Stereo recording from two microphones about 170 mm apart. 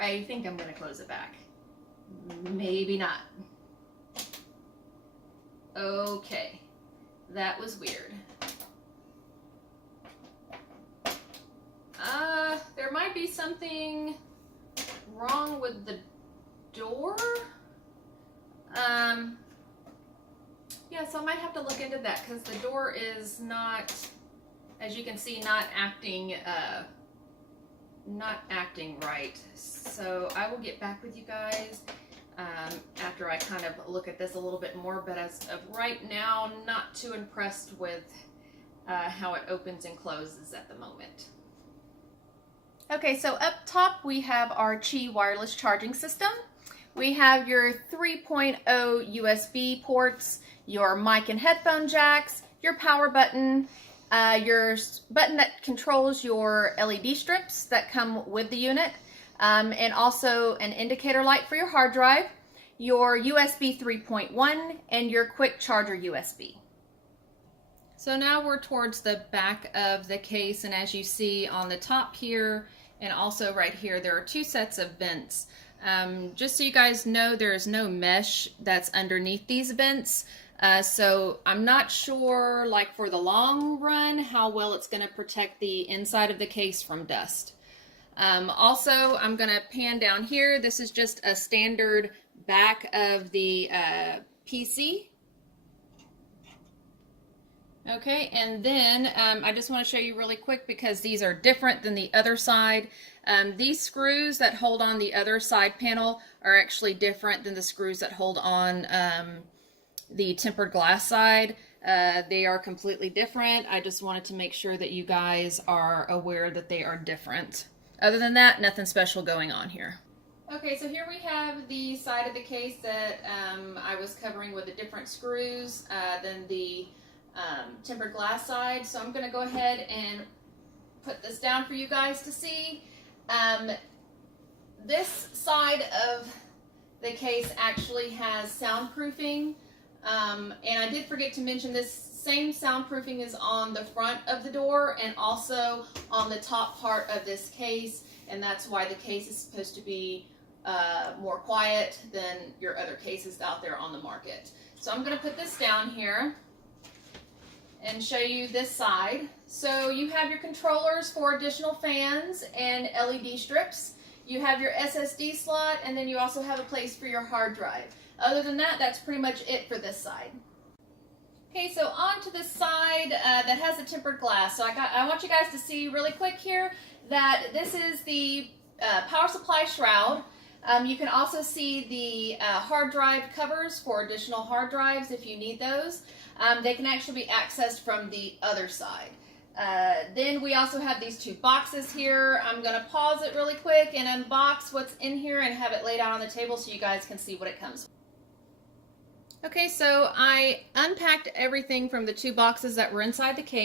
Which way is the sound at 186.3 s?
30° right (ahead or behind).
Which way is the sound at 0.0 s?
Centre (ahead or behind).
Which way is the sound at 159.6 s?
25° right (ahead or behind).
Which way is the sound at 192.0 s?
25° right (ahead or behind).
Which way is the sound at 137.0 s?
25° right (ahead or behind).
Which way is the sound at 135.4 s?
25° right (ahead or behind).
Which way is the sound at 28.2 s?
Centre (ahead or behind).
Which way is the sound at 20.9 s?
Centre (ahead or behind).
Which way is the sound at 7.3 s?
Centre (ahead or behind).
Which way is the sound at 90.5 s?
60° right (ahead or behind).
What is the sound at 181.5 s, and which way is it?
A woman's voice, 30° right (ahead or behind).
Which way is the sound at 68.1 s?
70° right (ahead or behind).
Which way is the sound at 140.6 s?
25° right (ahead or behind).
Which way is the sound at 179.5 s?
30° right (ahead or behind).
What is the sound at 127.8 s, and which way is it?
A woman's voice, 25° right (ahead or behind).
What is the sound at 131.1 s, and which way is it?
A woman's voice, 25° right (ahead or behind).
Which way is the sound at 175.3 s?
30° right (ahead or behind).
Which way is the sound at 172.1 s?
30° right (ahead or behind).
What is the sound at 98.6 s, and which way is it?
A woman's voice, 60° right (ahead or behind).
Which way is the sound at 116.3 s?
65° right (ahead or behind).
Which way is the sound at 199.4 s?
80° right.